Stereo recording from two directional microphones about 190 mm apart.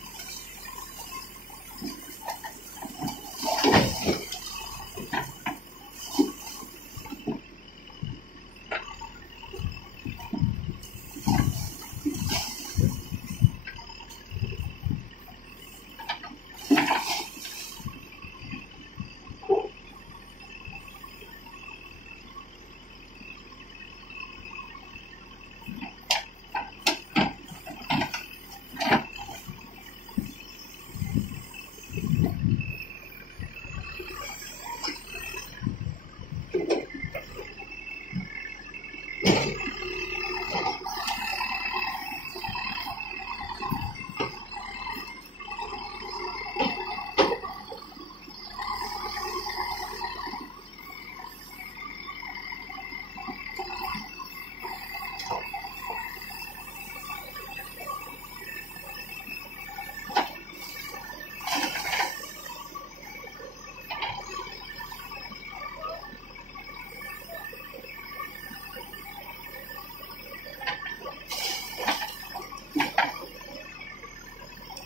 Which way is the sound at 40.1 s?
25° left (ahead or behind).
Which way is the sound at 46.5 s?
25° left (ahead or behind).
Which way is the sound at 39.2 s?
40° left (ahead or behind).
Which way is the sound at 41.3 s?
5° left (ahead or behind).